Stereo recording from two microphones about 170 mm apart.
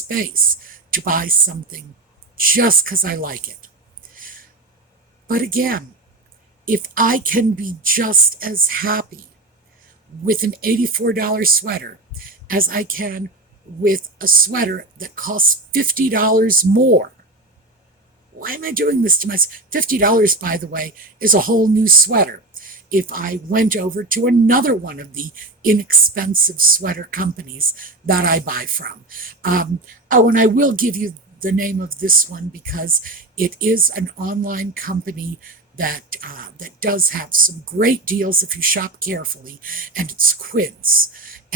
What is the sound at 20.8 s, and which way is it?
Speech, 55° right (ahead or behind).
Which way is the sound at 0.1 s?
55° right (ahead or behind).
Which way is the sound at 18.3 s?
55° right (ahead or behind).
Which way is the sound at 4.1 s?
55° right (ahead or behind).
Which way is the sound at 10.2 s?
60° right (ahead or behind).